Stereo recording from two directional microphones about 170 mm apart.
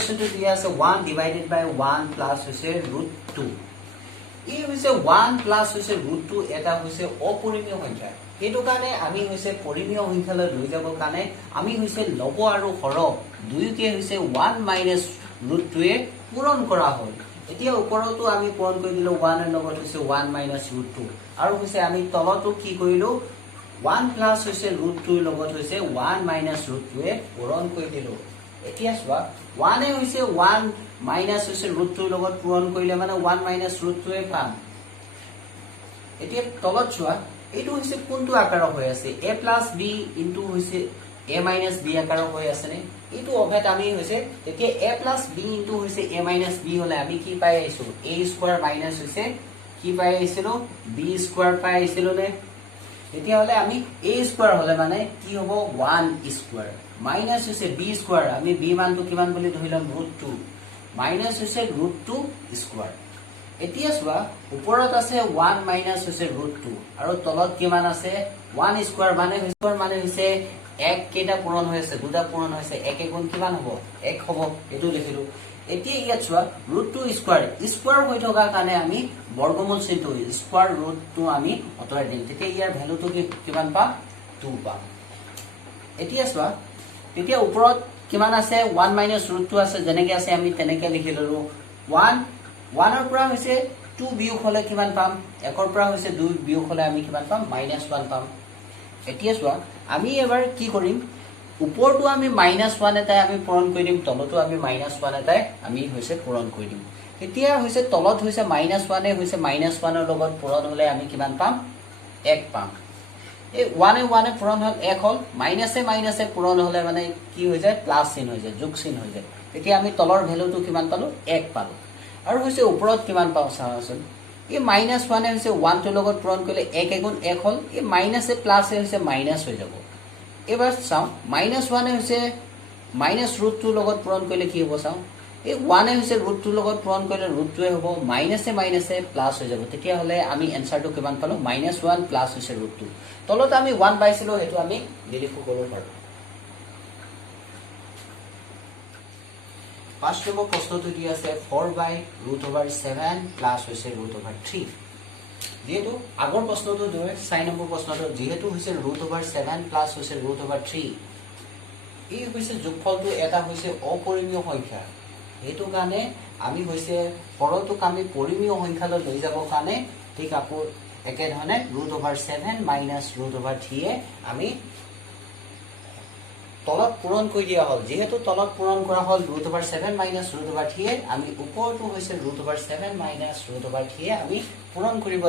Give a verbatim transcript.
কোশ্চেনটো দিয়া আছে one divided by one plus হৈছে root two ই হৈছে one plus হৈছে root two এটা হৈছে অপৰিমেয় সংখ্যা হেতু কাৰণে আমি হৈছে পৰিমেয় সংখ্যালৈ লৈ যাব কাৰণে আমি হৈছে লব আৰু হৰক দুইকে হৈছে one minus root two এ পূৰণ কৰা হ'ল এতিয়া ওপৰতো আমি পূৰণ কৰি দিলো one এৰ লগত হৈছে one minus root two আৰু হৈছে আমি তলতো কি কৰিলো one plus হৈছে root two এর লগত হৈছে one minus root two এ পূৰণ কৰি দিলো এতিয়া চোৱা one এ হৈছে one minus হৈছে root two এর লগত পূৰণ কৰিলে মানে one minus root two এ পাম এতিয়া তলত চোৱা এটো হৈছে কোনটো আকাৰ হৈ আছে a plus b into হৈছে a minus b আকাৰ হৈ আছে নে এটো অভেট আমি হৈছে তেতিয়া a plus b into হৈছে a minus b হলে আমি কি পাই আইছো a square minus হৈছে কি পাই আইছিলো b square পাই আইছিলো নে তেতিয়া হলে আমি a square হলে মানে কি হ'ব one square minus হৈছে b square আমি b মানটো কিমান বুলি ধৰিলাম root two minus হৈছে root two square এতিয়া চোৱা ওপৰত আছে one minus হৈছে root two আৰু তলত কিমান আছে one square মানে square মানে হৈছে এক কেটা পূৰণ হৈছে দুটা পূৰণ হৈছে এক গুণ কিমান হ'ব এক হ'ব এটো লিখিলো এতিয়া ইয়াত চোৱা root two square square হৈ থকা কাৰণে আমি বৰ্গমূল চিহ্ন square root two আমি অতৰাই দিম তেতিয়া ইয়াৰ ভ্যালুটো কিমান পাম two পাম এতিয়া চোৱা এতিয়া ওপৰত কিমান আছে one minus root two আছে যেনেকৈ আছে আমি তেনেকৈ লিখি ললো one one ৰ পৰা হৈছে two বিয়োগ হলে কিমান পাম এক ৰ পৰা হৈছে দুই বিয়োগ হলে আমি কিমান পাম minus one পাম এতিয়া চোৱা আমি এবাৰ কি কৰিম উপৰটো আমি minus one এটা আমি পূৰণ কৰি দিম তলটো আমি minus one এটা আমি হৈছে পূৰণ কৰি দিম এতিয়া হৈছে তলত হৈছে minus one এ হৈছে minus one ৰ লগত পূৰণ হলে আমি কিমান পাম এক পাম এই one এ one এ পূৰণ হল এক হল minus এ minus এ পূৰণ হলে মানে কি হৈ যায় প্লাস চিহ্ন হৈ যায় যোগ চিহ্ন হৈ যায় তেতিয়া আমি তলৰ ভ্যালুটো কিমান পালো এক পালো আৰু হৈছে ওপৰত কিমান পাও চাওচোন এই minus one এ হৈছে one ৰ লগত পূৰণ কৰিলে এক গুণ এক হল এই minus এ প্লাস এ হৈছে minus হৈ যাব এবাৰ চাও minus one এ হৈছে minus root two লগত পূৰণ কৰিলে কি হ'ব চাও এই one এ হৈছে root two লগত পূৰণ কৰিলে root two এ হ'ব minus এ minus এ প্লাস হৈ যাব তেতিয়া হলে আমি এনসারটো কিমান পালো minus one প্লাস হৈছে root two তলত আমি one পাইছিলো হেতু আমি নিলিখো কৰিব পাৰো First number প্রশ্নটো দি আছে four by root over seven plus হৈছে root over three যেহেতু আগৰ প্ৰশ্নটো দৰে চাৰি নম্বৰ প্ৰশ্নটো যেহেতু হৈছে root over seven plus হৈছে root over three এই হৈছে যোগফলটো এটা হৈছে অপৰিমেয় সংখ্যা হেতু কাৰণে আমি হৈছে পৰটো আমি পৰিমেয় সংখ্যালৈ লৈ যাব কাৰণে ঠিক আপু একে ধৰণে root over seven minus root over three এ আমি তলত পূৰণ কৰি দিয়া হল যেহেতু তলত পূৰণ কৰা হল root over seven minus root over three আমি উপৰটো হৈছে root over seven minus root over three আমি পূৰণ কৰিব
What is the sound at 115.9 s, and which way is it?
A woman's voice, centre (ahead or behind).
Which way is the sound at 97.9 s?
40° right (ahead or behind).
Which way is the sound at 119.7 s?
Centre (ahead or behind).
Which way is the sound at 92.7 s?
10° right (ahead or behind).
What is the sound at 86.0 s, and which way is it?
Speech, 10° right (ahead or behind).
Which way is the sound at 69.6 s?
10° right (ahead or behind).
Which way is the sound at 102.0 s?
5° right (ahead or behind).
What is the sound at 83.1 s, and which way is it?
Speech, centre (ahead or behind).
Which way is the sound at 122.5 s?
Centre (ahead or behind).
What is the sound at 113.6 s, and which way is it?
Speech, 5° right (ahead or behind).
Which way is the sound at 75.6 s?
15° right (ahead or behind).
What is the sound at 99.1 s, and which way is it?
Speech, 5° right (ahead or behind).